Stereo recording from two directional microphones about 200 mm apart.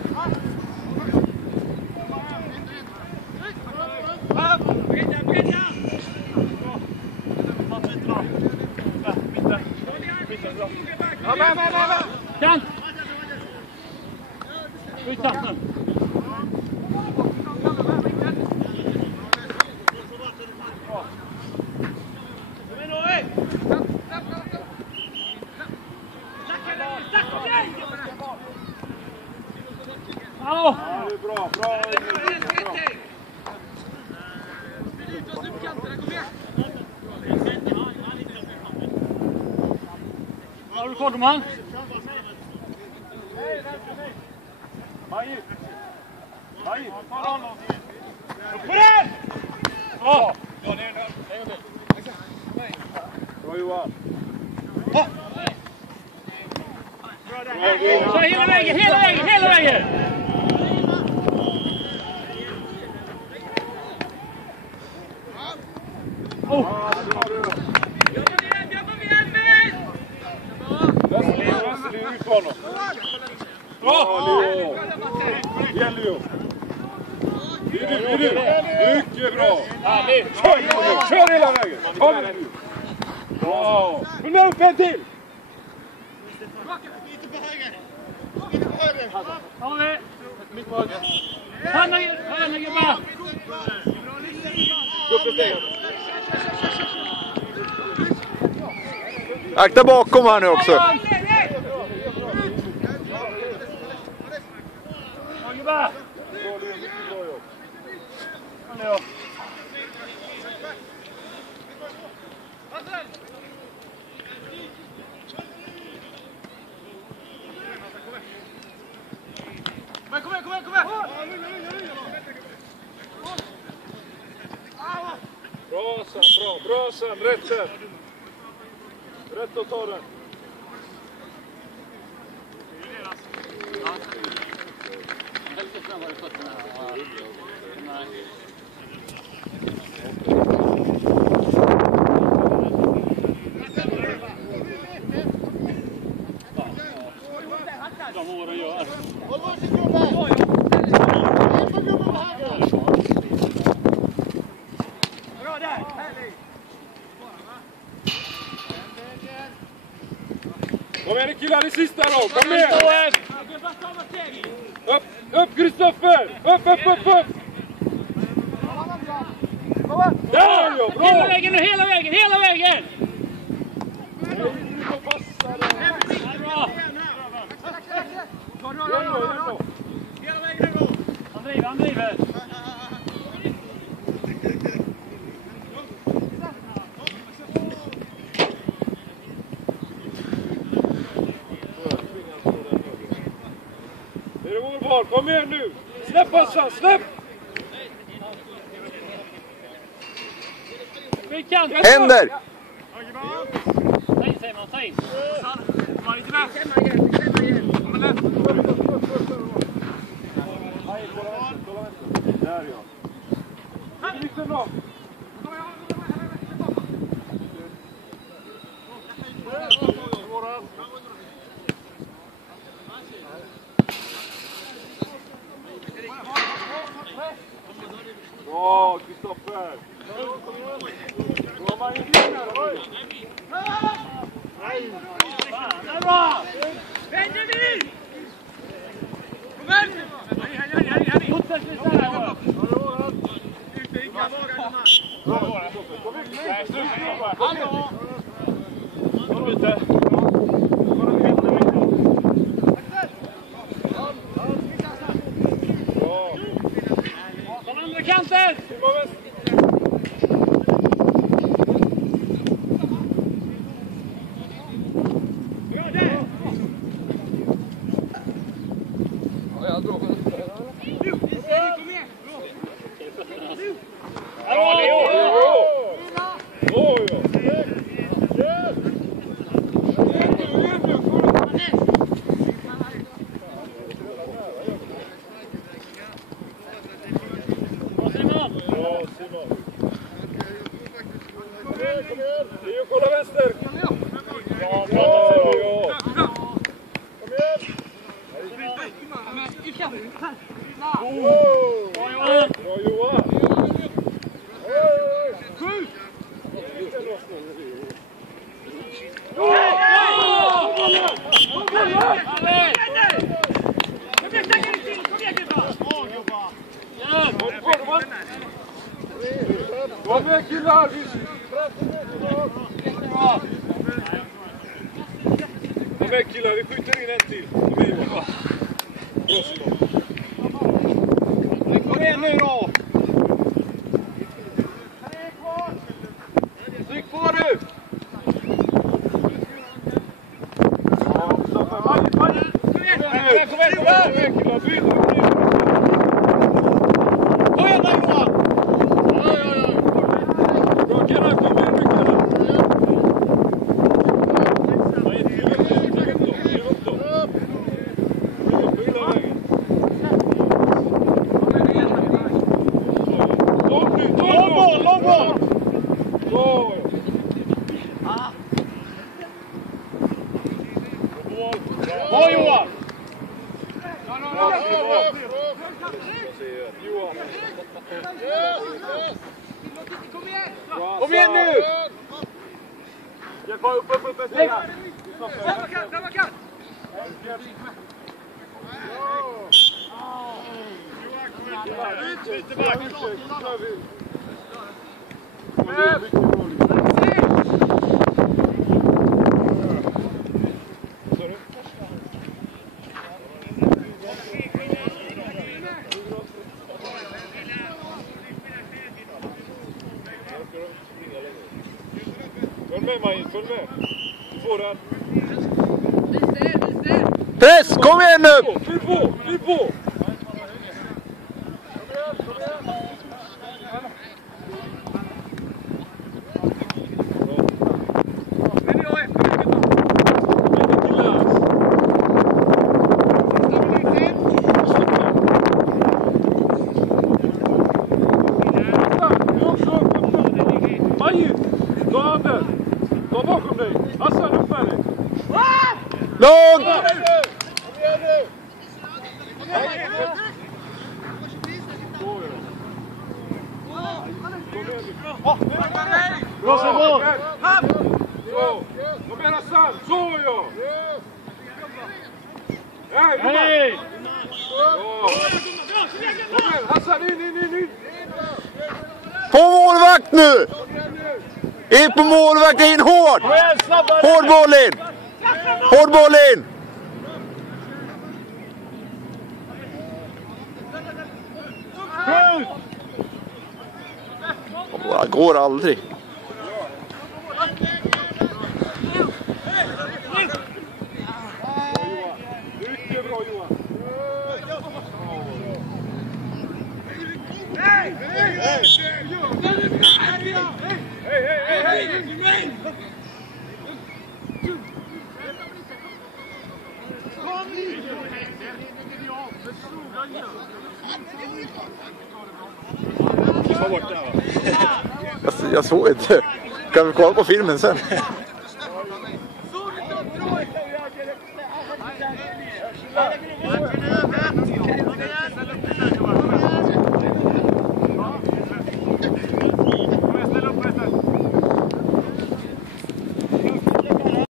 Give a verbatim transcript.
Kjent! Ut Kjartan! Hallå! Ja, det är bra, bra! Har du fått dem han? Maji! Maji! Upp på den! Ja! Ja, det är det. Bra Johan! Bra! Så hela vägen, hela vägen, hela vägen! Oh! Wesley, ut honom! Bra! Igen Leo! Du, du, du! Mycket bra! Kör, kör hela vägen! Kom nu! Bra! Kom upp en till! Lite på höger! Lite på höger! Ja, det! Mitt på höger! Hanna, Hanna, gubbar! Upp ett steg! Akta bakom här nu också! Gubbar! Hallå! Kom igen, kom igen, kom igen! Bra Sam, bra, bra Sam, rätt där! Rätt att ta den! De har att göra. Håll var sig gubben! Hjälp på gubben här! Bra där! Härligt! Kom igen killar i sista då! Kom igen! Upp! Upp Kristoffer! Upp, upp, upp, upp! Där jo! Bra! Hela vägen nu! Hela vägen! Hela vägen! Bra! Hela vägen nu! Han driver, han driver! Det är vår boll, kom igen nu! Släpp Hassan, släpp! Händer! Nej, säger man, säg! Var inte med! Kom igen! Där ja! Lyfter bra! Bra, Kristoffer! Bra, Maja! Nej! Det är bra! Benjamin! Kom igen! Hej, hej, hej, hej! Fortsätt lite här! Ute i kavagen! Kom igen! Nej, sluta! Hallå! Kom ute! Kanten! Jag drar på det. Kom igen! Bra, Leo! Oj! Leo, kolla vänster! Ja, bra Leo! Kom igen! Bra Johan! Bra Johan! Sju! Kom igen killar! Kom igen killar, vi skjuter in en till. Kom igen Johan. Bra Simon. Kom igen nu då! Tryck på du! Bra Johan! Kom igen nu! Hjälp upp, upp, upp, upp! Samma kant, samma kant! Ut, ut tillbaka! Följ med Maj, följ med. Du får den. Press, kom igen nu! Fly på, fly på! Kom igen, kom igen! Ta bakom dig! Hassan, upp med dig! Långt! Kom igen nu! Bra Simon! Kom igen Hassan! Så ja! Hej! Hej! Kom igen Hassan! In, in, in, in! På målvakt nu! In på målvakt, in hård! Hård boll in! Hård boll in! Det går aldrig. Mycket bra Johan! Hej! Hej! Hej, hej, hej! Kom hit! Ta bort det här. Jag, jag såg inte. Kan vi kolla på filmen sen?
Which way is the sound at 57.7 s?
35° right (ahead or behind).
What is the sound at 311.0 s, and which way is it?
Smoke detector, 25° right (ahead or behind).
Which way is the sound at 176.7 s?
45° left (ahead or behind).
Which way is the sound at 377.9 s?
45° right (ahead or behind).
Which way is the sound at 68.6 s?
50° left (ahead or behind).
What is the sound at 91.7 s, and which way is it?
A man's voice, 15° right (ahead or behind).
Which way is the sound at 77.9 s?
30° right (ahead or behind).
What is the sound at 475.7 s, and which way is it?
A man's voice, 15° right (ahead or behind).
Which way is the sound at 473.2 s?
35° right (ahead or behind).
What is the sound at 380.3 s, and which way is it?
Speech, 45° right (ahead or behind).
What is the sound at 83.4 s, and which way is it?
Speech, 25° right (ahead or behind).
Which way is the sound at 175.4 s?
30° right (ahead or behind).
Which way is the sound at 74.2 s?
30° right (ahead or behind).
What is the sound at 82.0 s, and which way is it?
Speech, 30° right (ahead or behind).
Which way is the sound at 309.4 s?
35° right (ahead or behind).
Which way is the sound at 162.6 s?
40° right (ahead or behind).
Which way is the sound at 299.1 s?
25° right (ahead or behind).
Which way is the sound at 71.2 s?
40° right (ahead or behind).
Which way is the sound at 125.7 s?
30° right (ahead or behind).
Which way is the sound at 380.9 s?
30° right (ahead or behind).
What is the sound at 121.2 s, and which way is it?
Speech, 45° left (ahead or behind).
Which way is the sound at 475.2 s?
35° left (ahead or behind).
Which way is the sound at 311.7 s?
20° right (ahead or behind).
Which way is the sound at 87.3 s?
40° left (ahead or behind).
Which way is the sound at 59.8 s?
45° left (ahead or behind).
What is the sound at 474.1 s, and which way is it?
A man's voice, 15° right (ahead or behind).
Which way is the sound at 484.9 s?
20° right (ahead or behind).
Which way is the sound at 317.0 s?
30° right (ahead or behind).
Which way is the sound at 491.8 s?
40° right (ahead or behind).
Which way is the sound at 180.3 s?
50° left (ahead or behind).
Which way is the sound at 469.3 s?
15° right (ahead or behind).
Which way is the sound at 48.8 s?
45° right (ahead or behind).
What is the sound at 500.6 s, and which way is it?
Music, 45° right (ahead or behind).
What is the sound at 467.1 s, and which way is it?
Speech, 40° left (ahead or behind).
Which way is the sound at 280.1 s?
40° right (ahead or behind).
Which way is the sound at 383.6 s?
15° right (ahead or behind).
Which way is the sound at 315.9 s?
40° left (ahead or behind).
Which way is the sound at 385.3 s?
15° left (ahead or behind).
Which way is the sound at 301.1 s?
45° right (ahead or behind).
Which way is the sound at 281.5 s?
40° left (ahead or behind).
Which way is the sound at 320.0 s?
20° right (ahead or behind).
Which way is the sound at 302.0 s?
40° right (ahead or behind).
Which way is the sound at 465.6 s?
40° left (ahead or behind).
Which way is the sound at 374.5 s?
45° right (ahead or behind).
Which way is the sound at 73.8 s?
40° right (ahead or behind).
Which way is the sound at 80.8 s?
20° right (ahead or behind).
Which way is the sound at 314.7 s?
30° right (ahead or behind).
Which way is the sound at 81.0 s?
50° right (ahead or behind).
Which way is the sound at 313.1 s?
25° right (ahead or behind).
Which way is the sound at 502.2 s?
30° right (ahead or behind).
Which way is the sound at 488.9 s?
25° left (ahead or behind).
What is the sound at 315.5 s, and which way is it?
Run, 50° left (ahead or behind).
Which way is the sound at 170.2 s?
40° right (ahead or behind).